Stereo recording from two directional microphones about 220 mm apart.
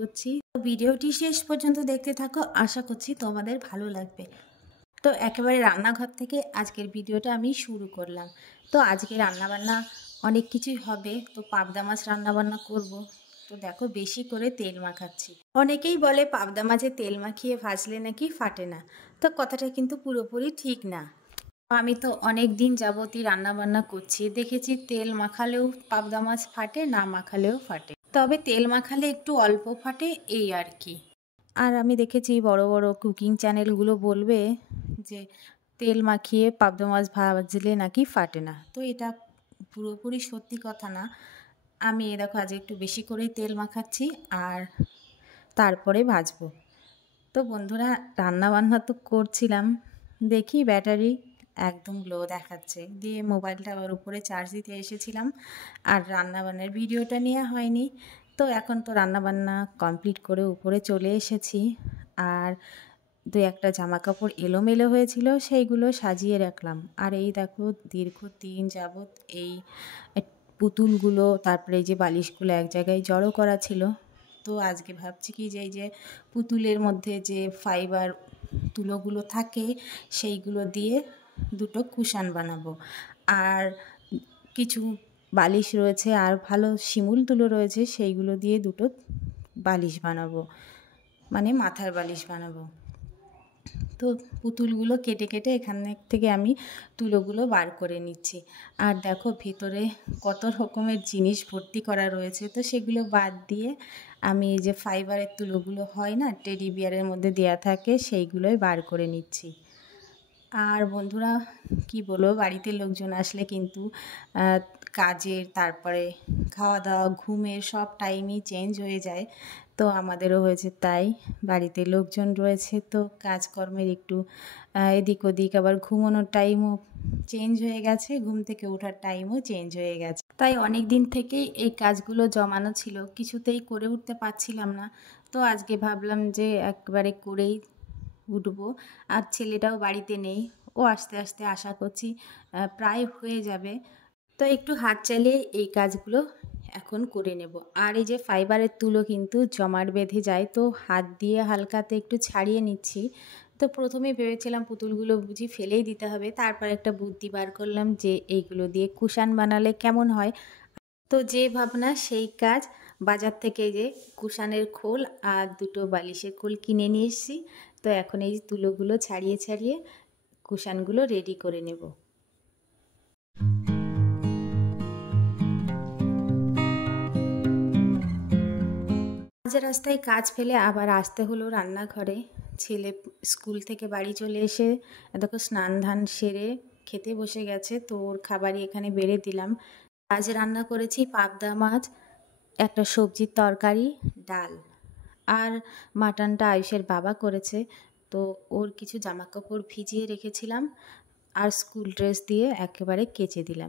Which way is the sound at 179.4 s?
40° left (ahead or behind).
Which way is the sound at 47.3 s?
40° left (ahead or behind).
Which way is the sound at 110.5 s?
35° left (ahead or behind).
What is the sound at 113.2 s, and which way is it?
A woman's voice, 40° left (ahead or behind).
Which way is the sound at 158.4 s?
35° left (ahead or behind).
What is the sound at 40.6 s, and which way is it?
Speech, centre (ahead or behind).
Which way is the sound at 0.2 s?
40° left (ahead or behind).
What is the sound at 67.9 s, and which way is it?
Speech, 40° left (ahead or behind).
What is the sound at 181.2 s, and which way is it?
A woman's voice, 35° left (ahead or behind).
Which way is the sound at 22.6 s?
40° left (ahead or behind).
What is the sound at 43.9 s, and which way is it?
A woman's voice, 45° left (ahead or behind).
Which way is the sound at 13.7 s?
40° left (ahead or behind).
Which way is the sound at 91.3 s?
40° left (ahead or behind).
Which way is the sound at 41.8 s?
40° left (ahead or behind).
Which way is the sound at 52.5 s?
45° left (ahead or behind).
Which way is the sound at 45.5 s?
40° left (ahead or behind).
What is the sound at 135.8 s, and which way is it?
A woman's voice, 40° left (ahead or behind).